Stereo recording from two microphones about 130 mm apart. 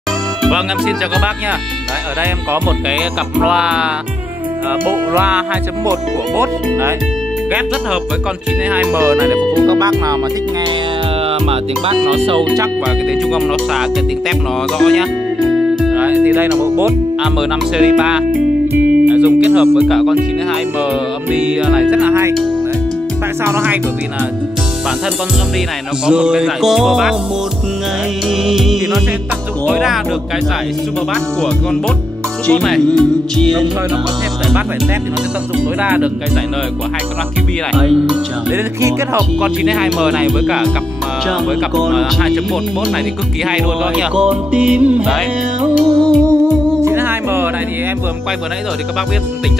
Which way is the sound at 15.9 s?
15° right (ahead or behind).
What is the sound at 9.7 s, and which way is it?
Speech, 30° right (ahead or behind).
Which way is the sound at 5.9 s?
20° right (ahead or behind).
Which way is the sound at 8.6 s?
10° right (ahead or behind).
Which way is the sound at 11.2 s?
45° right (ahead or behind).